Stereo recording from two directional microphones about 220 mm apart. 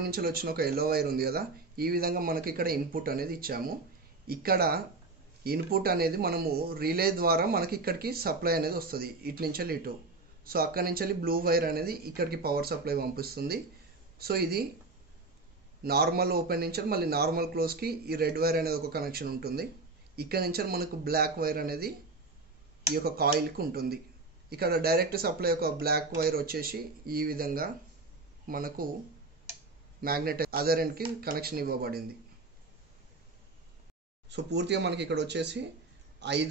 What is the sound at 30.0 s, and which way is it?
Speech, 45° right (ahead or behind).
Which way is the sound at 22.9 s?
45° right (ahead or behind).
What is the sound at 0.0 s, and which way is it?
Speech, 45° right (ahead or behind).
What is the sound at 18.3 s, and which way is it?
Speech, 45° right (ahead or behind).